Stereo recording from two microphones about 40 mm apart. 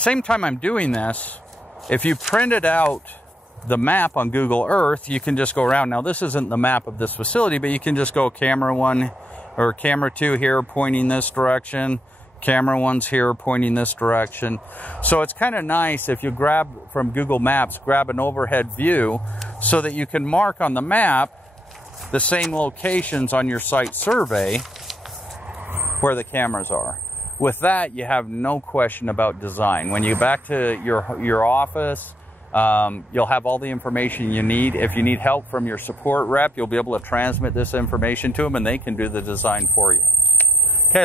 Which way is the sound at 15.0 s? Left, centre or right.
Left.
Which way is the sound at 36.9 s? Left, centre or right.
Left.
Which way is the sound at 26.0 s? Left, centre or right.
Left.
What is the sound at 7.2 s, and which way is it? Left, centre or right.
Speech, left.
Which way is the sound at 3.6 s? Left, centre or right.
Left.